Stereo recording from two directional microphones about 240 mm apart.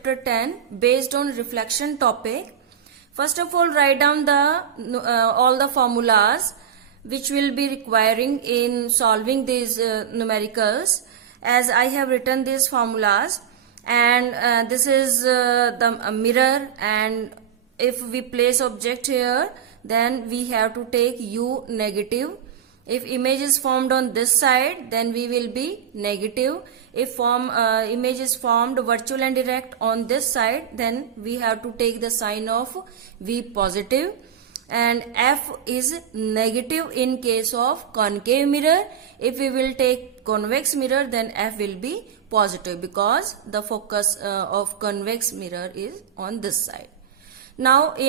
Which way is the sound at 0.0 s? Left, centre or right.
Right.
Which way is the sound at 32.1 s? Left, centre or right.
Right.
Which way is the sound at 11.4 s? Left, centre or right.
Right.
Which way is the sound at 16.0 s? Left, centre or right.
Right.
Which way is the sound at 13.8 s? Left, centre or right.
Right.